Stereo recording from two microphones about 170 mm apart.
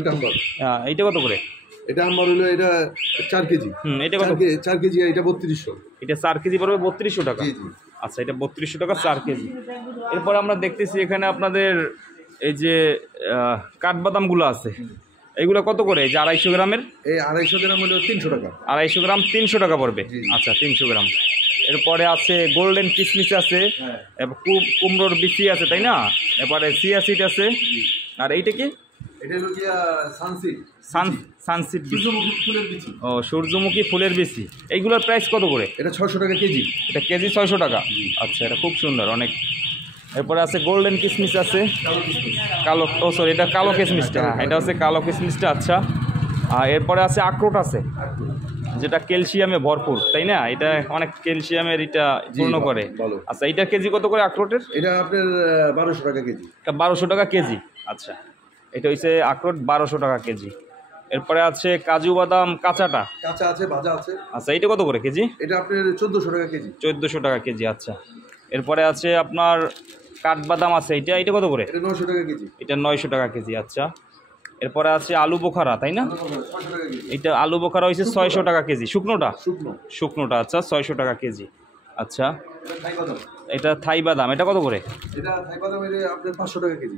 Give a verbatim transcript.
এইটা কত করে? এটা আমার হলো এটা চার কেজি। হুম, এটা কত? চার কেজি। এটা বত্রিশশো। এটা চার কেজি পড়বে বত্রিশশো টাকা। জি জি। আচ্ছা, এটা বত্রিশশো টাকা চার কেজি। এরপরে আমরা দেখতেছি এখানে আপনাদের এই যে কাঠবাদামগুলো আছে, এইগুলো কত করে? যে আড়াইশো গ্রামের, এই আড়াইশো গ্রাম হলো তিনশো টাকা। আড়াইশো গ্রাম তিনশো টাকা পড়বে। আচ্ছা, তিনশো গ্রাম। এরপরে আছে গোল্ডেন কিসমিস আছে, কুমড়োর বিচি আছে, তাই না? এরপরে চিয়া সিড আছে। আর এইটা কি? এটা হলো কি সানসিড। সানসিড সূর্যমুখী ফুলের বিচি। ও, সূর্যমুখী ফুলের বিচি। এইগুলোর প্রাইস কত করে? এটা ছয়শো টাকা কেজি। এটা কেজি ছয়শো টাকা। আচ্ছা, এটা খুব সুন্দর অনেক। এরপরে আছে গোল্ডেন কিসমিস আছে, কালো, ও সরি এটা কালো কিসমিসটা, এটা হচ্ছে কালো কিসমিসটা। আচ্ছা, আর এরপরে আছে আখরোট আছে, যেটা ক্যালসিয়ামে ভরপুর, তাই না? এটা অনেক ক্যালসিয়ামের এটা পূর্ণ করে। আচ্ছা, এটা কেজি কত করে আখরোটের? এটা আপনার বারোশো টাকা কেজি। এটা বারোশো টাকা কেজি। আচ্ছা, এটা হচ্ছে আখরোট বারোশো টাকা কেজি। এরপরে আছে কাজু বাদাম কাঁচাটা, কাঁচা আছে, ভাজা আছে। আচ্ছা, এটা কত করে কেজি? এটা আপনার চোদ্দোশো টাকা কেজি। চোদ্দোশো টাকা কেজি। আচ্ছা, এরপরে আছে আপনার কাঠবাদাম আছে, এটা এটা কত করে? এটা নয়শো টাকা কেজি। এটা নয়শো টাকা কেজি। আচ্ছা, এরপরে আছে আলু বোখারা, তাই না? এটা আলু বোখারা হয়েছে ছয়শো টাকা কেজি। শুকনোটা? শুকনো শুকনোটা। আচ্ছা, ছয়শো টাকা কেজি। আচ্ছা, এটা থাই বাদাম, এটা কত করে? এটা থাই বাদাম আপনার পাঁচশো টাকা কেজি।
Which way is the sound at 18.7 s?
Centre (ahead or behind).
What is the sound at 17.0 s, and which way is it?
Speech, 75° right (ahead or behind).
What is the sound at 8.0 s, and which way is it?
Speech, centre (ahead or behind).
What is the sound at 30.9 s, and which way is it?
Speech, 15° right (ahead or behind).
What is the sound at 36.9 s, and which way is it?
Car alarm, 5° left (ahead or behind).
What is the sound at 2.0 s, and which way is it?
A man's voice, 50° left (ahead or behind).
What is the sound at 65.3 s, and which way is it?
Speech, 75° right (ahead or behind).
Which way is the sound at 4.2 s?
50° left (ahead or behind).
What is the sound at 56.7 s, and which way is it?
A man's voice, 10° right (ahead or behind).